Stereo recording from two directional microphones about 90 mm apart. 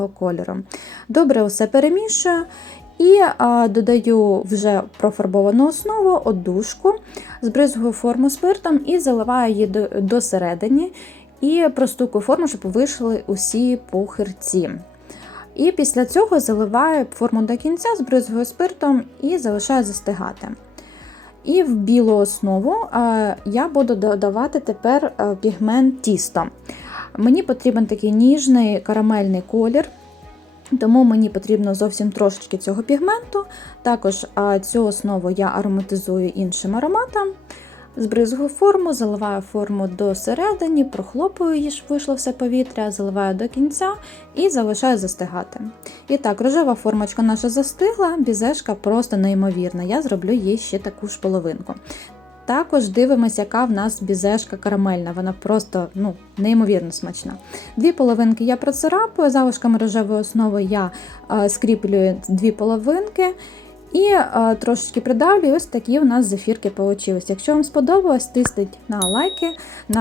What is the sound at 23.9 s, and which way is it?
Speech, 60° left (ahead or behind).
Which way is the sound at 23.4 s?
40° left (ahead or behind).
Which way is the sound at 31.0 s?
35° left (ahead or behind).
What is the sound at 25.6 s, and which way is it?
A woman's voice, 40° left (ahead or behind).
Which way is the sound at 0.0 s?
35° left (ahead or behind).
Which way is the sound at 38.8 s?
25° left (ahead or behind).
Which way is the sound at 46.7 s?
35° left (ahead or behind).